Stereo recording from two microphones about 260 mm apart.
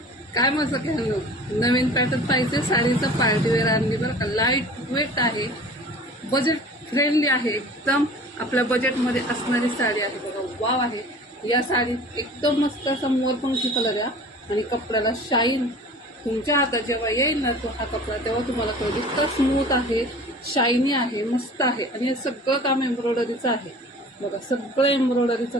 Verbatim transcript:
काय मग सगळ्यांना नवीन पॅटर्न पाहिजे साडीचं पार्टीवेअर आणली बरं का. लाईट वेट आहे, बजेट फ्रेंडली आहे, एकदम आपल्या बजेटमध्ये असणारी साडी आहे बघा. वाव आहे या साडीत, एकदम मस्त असा मोरपंखी कलर आहे आणि कपड्याला शाईन. तुमच्या हातात जेव्हा येईल ना तो हा कपडा तेव्हा तुम्हाला कळेल इतका स्मूथ आहे, शायनी आहे, मस्त आहे. आणि हे सगळं काम एम्ब्रॉयडरीचं आहे बघा, सगळं एम्ब्रॉयडरीचं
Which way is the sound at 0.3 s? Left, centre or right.
Centre.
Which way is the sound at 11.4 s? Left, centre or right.
Centre.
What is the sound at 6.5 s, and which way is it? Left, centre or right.
A woman's voice, centre.